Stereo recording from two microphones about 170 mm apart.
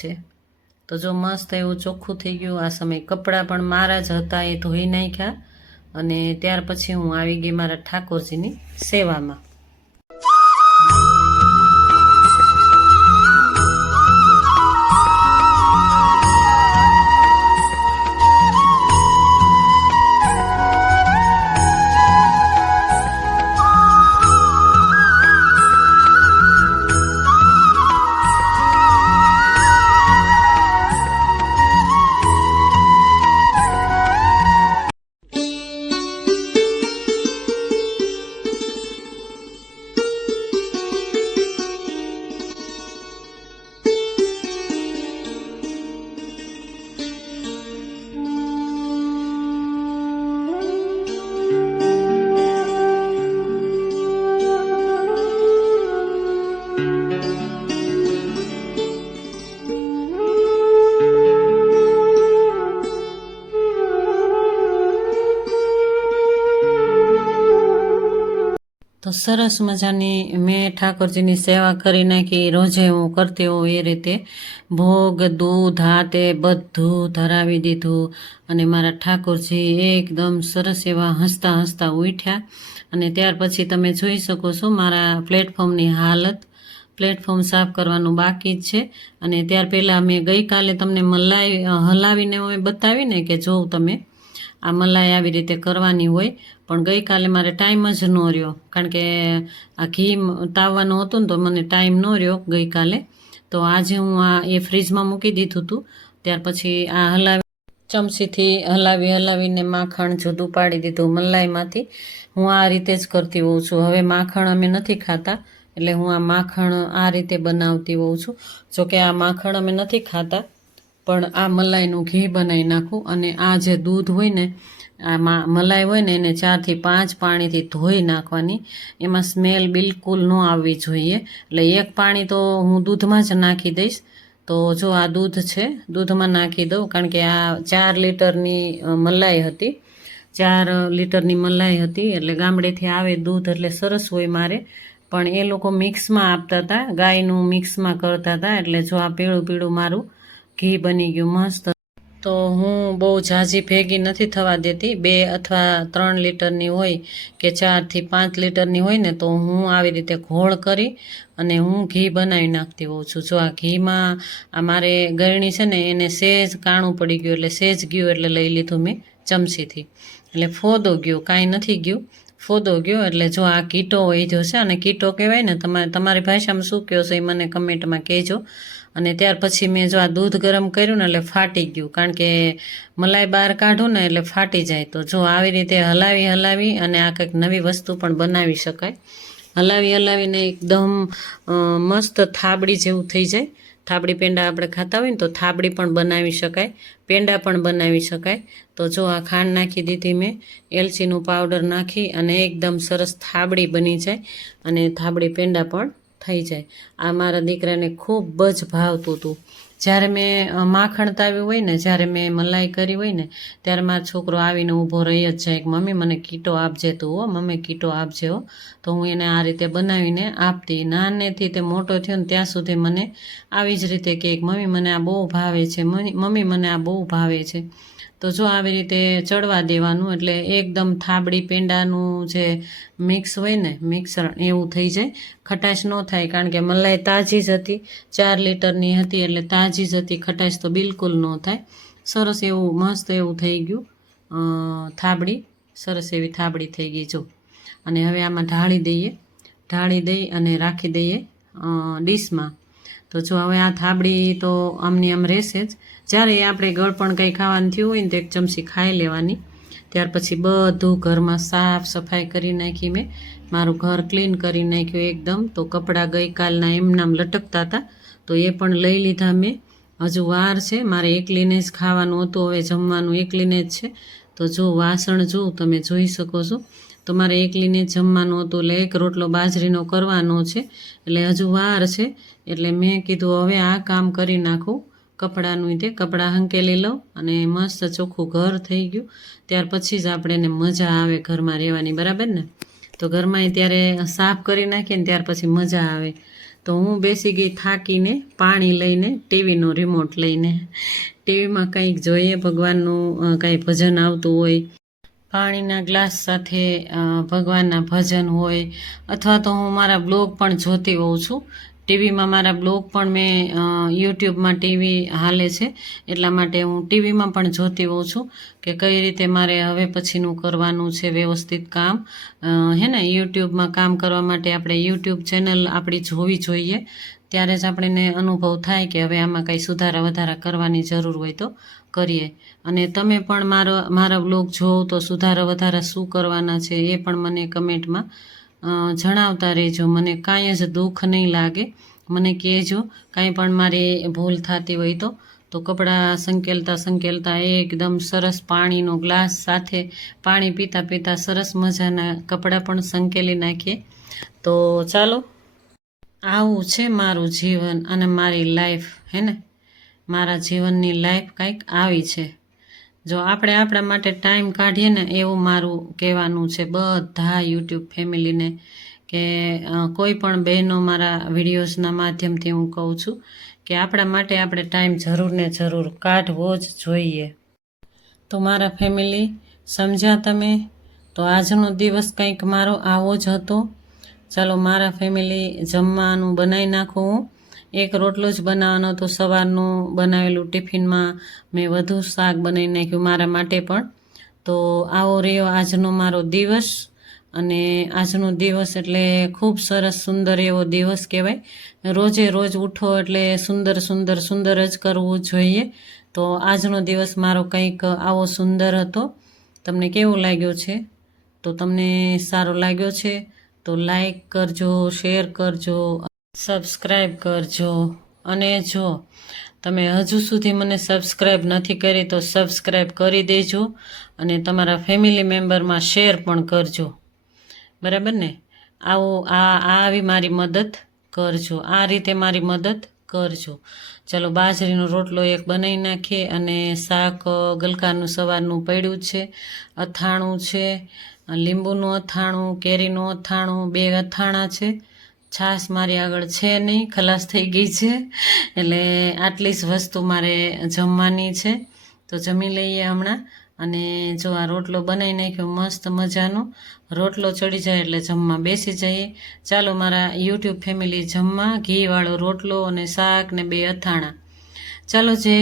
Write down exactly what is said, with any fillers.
છે. તો જો મસ્ત એવું ચોખ્ખું થઈ ગયું. આ સમયે કપડાં પણ મારા જ હતા, એ ધોઈ નાખ્યા અને ત્યાર પછી હું આવી ગઈ મારા ઠાકોરજીની સેવામાં. તો સરસ મજાની મેં ઠાકોરજીની સેવા કરી નાખી. રોજે હું કરતી હોઉં એ રીતે ભોગ, દૂધ, હાથે બધું ધરાવી દીધું અને મારા ઠાકોરજી એકદમ સરસ એવા હસતા હસતા ઉઠ્યા. અને ત્યાર પછી તમે જોઈ શકો છો મારા પ્લેટફોર્મની હાલત. પ્લેટફોર્મ સાફ કરવાનું બાકી જ છે. અને ત્યાર પહેલાં મેં ગઈકાલે તમને મલાઈ હલાવીને મેં બતાવીને કે જો તમે આ મલાઈ આવી રીતે કરવાની હોય, પણ ગઈકાલે મારે ટાઈમ જ ન રહ્યો, કારણ કે આ ઘી તાવવાનું હતું ને તો મને ટાઈમ ન રહ્યો ગઈકાલે. તો આજે હું આ એ ફ્રીજમાં મૂકી દીધું હતું. ત્યાર પછી આ હલાવી ચમચીથી હલાવી હલાવીને માખણ જુદું પાડી દીધું મલાઈમાંથી. હું આ રીતે જ કરતી હોઉં છું. હવે માખણ અમે નથી ખાતા, એટલે હું આ માખણ આ રીતે બનાવતી હોઉં છું. જોકે આ માખણ અમે નથી ખાતા, પણ આ મલાઈનું ઘી બનાવી નાખું. અને આ જે દૂધ હોય ને, આ મલાઈ હોય ને, એને ચારથી પાંચ પાણીથી ધોઈ નાખવાની. એમાં સ્મેલ બિલકુલ ન આવવી જોઈએ. એટલે એક પાણી તો હું દૂધમાં જ નાખી દઈશ. તો જો આ દૂધ છે, દૂધમાં નાખી દઉં, કારણ કે આ ચાર લીટરની મલાઈ હતી. ચાર લીટરની મલાઈ હતી એટલે ગામડેથી આવે દૂધ એટલે સરસ હોય મારે. પણ એ લોકો મિક્સમાં આપતા હતા, ગાયનું મિક્સમાં કરતા હતા. એટલે જો આ પીળું પીળું મારું ઘી બની ગયું મસ્ત. તો હું બહુ ઝાઝી ભેગી નથી થવા દેતી. બે અથવા ત્રણ લીટરની હોય કે ચારથી પાંચ લીટરની હોય ને, તો હું આવી રીતે ઘોળ કરી અને હું ઘી બનાવી નાખતી હોઉં છું. જો આ ઘીમાં આ મારે ગળણી છે ને, એને સહેજ કાણું પડી ગયું, એટલે સહેજ ગયું એટલે લઈ લીધું મેં ચમચીથી. એટલે ફોદો ગયો, કાંઈ નથી ગયું, ફોદો ગયો. એટલે જો આ કીટો વધ્યો છે, અને કીટો કહેવાય ને, તમારે તમારી ભાષામાં શું કહો છો એ મને કમેન્ટમાં કહેજો. અને ત્યાર પછી મેં જો આ દૂધ ગરમ કર્યું ને, એટલે ફાટી ગયું, કારણ કે મલાઈ બહાર કાઢું ને એટલે ફાટી જાય. તો જો આવી રીતે હલાવી હલાવી અને આ કંઈક નવી વસ્તુ પણ બનાવી શકાય. હલાવી હલાવીને એકદમ મસ્ત થાબડી જેવું થઈ જાય. થાબડી પેંડા આપણે ખાતા હોય ને, તો થાબડી પણ બનાવી શકાય, પેંડા પણ બનાવી શકાય. તો જો આ ખાંડ નાખી દીધી મેં, એલચીનું પાવડર નાખી અને એકદમ સરસ થાબડી બની જાય અને થાબડી પેંડા પણ થઈ જાય. આ મારા દીકરાને ખૂબ જ ભાવતું હતું. જ્યારે મેં માખણ તાવ્યું હોય ને, જ્યારે મેં મલાઈ કરી હોય ને, ત્યારે મારો છોકરો આવીને ઊભો રહી જ જાય કે મમ્મી મને કીટો આપજે તું હો, મમ્મી કીટો આપજે હો. તો હું એને આ રીતે બનાવીને આપતી. નાનેથી તે મોટો થયો ને ત્યાં સુધી મને આવી જ રીતે કહે કે મમ્મી મને આ બહુ ભાવે છે, મમ્મી મને આ બહુ ભાવે છે. તો જો આવી રીતે ચડવા દેવાનું, એટલે એકદમ થાબડી પેંડાનું જે મિક્સ હોય ને, મિક્સર એવું થઈ જાય. ખટાશ ન થાય, કારણ કે મલાઈ તાજી જ હતી, ચાર લીટરની હતી એટલે તાજી જ હતી, ખટાશ તો બિલકુલ ન થાય. સરસ એવું મસ્ત એવું થઈ ગયું થાબડી, સરસ એવી થાબડી થઈ ગઈ જો. અને હવે આમાં ઢાળી દઈએ. ઢાળી દઈ અને રાખી દઈએ ડીશમાં. તો જો હવે આ થાબડી તો આમની આમ રહેશે જ. જ્યારે આપણે ગળપણ કંઈ ખાવાનું થયું હોય ને તો એક ચમચી ખાઈ લેવાની. ત્યાર પછી બધું ઘરમાં સાફ સફાઈ કરી નાખી મેં. મારું ઘર ક્લીન કરી નાખ્યું એકદમ. તો કપડાં ગઈકાલના એમનામ લટકતા હતા તો એ પણ લઈ લીધા મેં. હજુ વાર છે, મારે એકલીને જ ખાવાનું હતું, હવે જમવાનું એકલીને જ છે. તો જો વાસણ જો તમે જોઈ શકો છો. તો મારે એકલીને જમવાનું હતું એટલે એક રોટલો બાજરીનો કરવાનો છે એટલે હજુ વાર છે. એટલે મેં કીધું હવે આ કામ કરી નાખું કપડાનું. તે કપડાં હંકેલી લઉં અને મસ્ત ચોખ્ખું ઘર થઈ ગયું. ત્યાર પછી જ આપણે એને મજા આવે ઘરમાં રહેવાની, બરાબર ને. તો ઘરમાં ત્યારે સાફ કરી નાખીએ ને ત્યાર પછી મજા આવે. તો હું બેસી ગઈ થાકીને પાણી લઈને, ટીવીનો રિમોટ લઈને. ટીવીમાં કંઈક જોઈએ, ભગવાનનું કાંઈ ભજન આવતું હોય, પાણીના ગ્લાસ સાથે ભગવાનના ભજન હોય, અથવા તો હું મારા બ્લોગ પણ જોતી હોઉં છું. ટીવીમાં મારા બ્લોગ પણ મેં યુટ્યુબમાં ટીવી હાલે છે એટલા માટે હું ટીવીમાં પણ જોતી હોઉં છું કે કઈ રીતે મારે હવે પછીનું કરવાનું છે વ્યવસ્થિત કામ. હે ને, યુટ્યુબમાં કામ કરવા માટે આપણે યુટ્યુબ ચેનલ આપણી જોવી જોઈએ. ત્યારે જ આપણને અનુભવ થાય કે હવે આમાં કંઈ સુધારા વધારા કરવાની જરૂર હોય તો કરીએ. અને તમે પણ મારો મારા બ્લોગ જોવો તો સુધારા વધારા શું કરવાના છે એ પણ મને કમેન્ટમાં જણાવતા રહેજો. મને કાંઈ જ દુઃખ નહીં લાગે, મને કહેજો કાંઈ પણ મારી ભૂલ થતી હોય તો. તો કપડાં સંકેલતા સંકેલતા એકદમ સરસ પાણીનો ગ્લાસ સાથે પાણી પીતા પીતા સરસ મજાના કપડાં પણ સંકેલી નાખીએ. તો ચાલો, આવું છે મારું જીવન અને મારી લાઈફ. હે ને, મારા જીવનની લાઈફ કંઈક આવી છે. જો આપણે આપણા માટે ટાઈમ કાઢીએ ને, એવું મારું કહેવાનું છે બધા યુટ્યુબ ફેમિલીને. કે કોઈ પણ બહેનો મારા વિડીયોઝના માધ્યમથી હું કહું છું કે આપણા માટે આપણે ટાઈમ જરૂર ને જરૂર કાઢવો જ જોઈએ. તો મારા ફેમિલી સમજ્યા તમે? તો આજનો દિવસ કંઈક મારો આવો જ હતો. ચાલો મારા ફેમિલી, જમવાનું બનાવી નાખું. હું એક રોટલો જ બનાવવાનો હતો. સવારનું બનાવેલું ટિફિનમાં મેં વધુ શાક બનાવી નાખ્યું મારા માટે પણ. તો આવો રહ્યો આજનો મારો દિવસ. અને આજનો દિવસ એટલે ખૂબ સરસ સુંદર એવો દિવસ કહેવાય. રોજે રોજ ઉઠો એટલે સુંદર સુંદર સુંદર જ કરવું જોઈએ. તો આજનો દિવસ મારો કંઈક આવો સુંદર હતો. તમને કેવો લાગ્યો છે? તો તમને સારો લાગ્યો છે તો લાઈક કરજો, શેર કરજો, સબસ્ક્રાઈબ કરજો. અને જો તમે હજુ સુધી મને સબસ્ક્રાઈબ નથી કરી તો સબસ્ક્રાઈબ કરી દેજો અને તમારા ફેમિલી મેમ્બરમાં શેર પણ કરજો, બરાબર ને. આવો આ આવી મારી મદદ કરજો, આ રીતે મારી મદદ કરજો. ચાલો બાજરીનો રોટલો એક બનાવી નાખીએ અને શાક ગલકાનું સવારનું પડ્યું છે, અથાણું છે, લીંબુનું અથાણું, કેરીનું અથાણું, બે અથાણા છે. છાશ મારી આગળ છે નહીં, ખલાસ થઈ ગઈ છે. એટલે આટલી જ વસ્તુ મારે જમવાની છે. તો જમી લઈએ હમણાં. અને જો આ રોટલો બનાવી નાખ્યો મસ્ત મજાનો. રોટલો ચડી જાય એટલે જમવા બેસી જઈએ. ચાલો મારા યુટ્યુબ ફેમિલી જમવા. ઘીવાળો રોટલો અને શાક ને બે અથાણા. ચાલો જે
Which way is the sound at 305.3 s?
25° right (ahead or behind).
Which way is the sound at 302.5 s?
20° right (ahead or behind).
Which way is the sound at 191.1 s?
20° right (ahead or behind).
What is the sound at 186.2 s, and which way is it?
Speech, 20° right (ahead or behind).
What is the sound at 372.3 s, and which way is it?
Speech, 20° right (ahead or behind).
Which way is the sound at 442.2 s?
20° right (ahead or behind).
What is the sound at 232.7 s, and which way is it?
Speech, 20° right (ahead or behind).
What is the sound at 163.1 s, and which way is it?
Speech, 20° right (ahead or behind).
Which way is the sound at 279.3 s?
20° right (ahead or behind).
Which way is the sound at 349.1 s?
25° right (ahead or behind).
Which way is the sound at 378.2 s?
35° right (ahead or behind).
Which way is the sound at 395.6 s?
30° right (ahead or behind).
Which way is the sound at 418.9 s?
35° right (ahead or behind).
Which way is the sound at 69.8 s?
35° right (ahead or behind).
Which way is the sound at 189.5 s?
35° right (ahead or behind).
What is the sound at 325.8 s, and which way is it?
Speech, 25° right (ahead or behind).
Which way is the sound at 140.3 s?
15° right (ahead or behind).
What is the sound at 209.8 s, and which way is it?
Speech, 20° right (ahead or behind).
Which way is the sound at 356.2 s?
25° right (ahead or behind).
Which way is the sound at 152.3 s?
20° right (ahead or behind).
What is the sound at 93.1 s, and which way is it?
Speech, 30° right (ahead or behind).